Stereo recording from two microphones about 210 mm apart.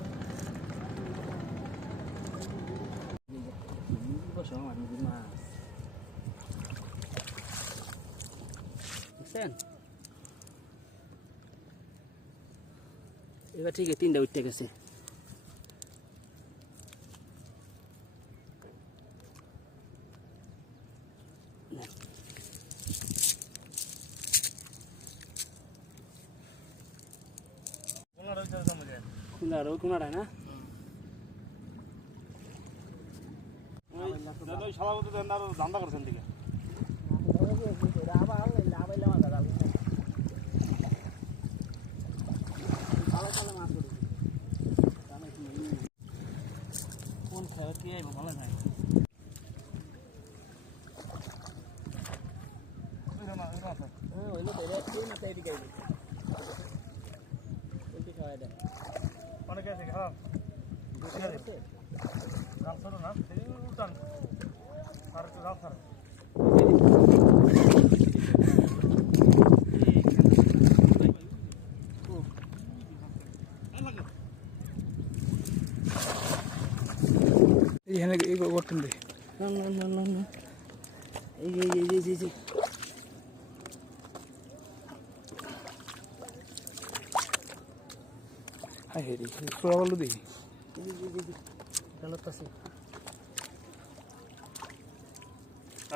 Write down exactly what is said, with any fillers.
Bos, oh, ano din mas. Sen. এবার ঠিক তিনটা উঠতে গেছে। কোনটা রো কোনটা না? ওই শালা বলতে দেন আর ধান্দা করছেন দিকে। আবার লাভ লাভ লাভ দাদা। ভালো ভালো মাছ ধরি। কোন খেলা কি আইবো ভালো নাই। ওই না ওই না। হ্যাঁ ওই না তেরে তুই না তেরি গাইবি। কোনটি খাওয়া দেয়? অনেক আছে খা। বুঝে আছে। রামসর না এই উঠান। আর তো রামসর। এখানে এই করতেন দে না না না না না এই এই এই এই এই হাই হেরি পুরো বল দি এই এই এই চলো তাসে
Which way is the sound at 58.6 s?
15° left (ahead or behind).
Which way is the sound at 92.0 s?
15° right (ahead or behind).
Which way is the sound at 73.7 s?
30° left (ahead or behind).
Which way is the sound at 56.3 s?
20° left (ahead or behind).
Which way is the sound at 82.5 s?
25° left (ahead or behind).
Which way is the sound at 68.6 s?
45° right (ahead or behind).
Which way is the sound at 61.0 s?
15° left (ahead or behind).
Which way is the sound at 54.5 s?
20° left (ahead or behind).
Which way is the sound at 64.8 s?
15° left (ahead or behind).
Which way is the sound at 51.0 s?
15° left (ahead or behind).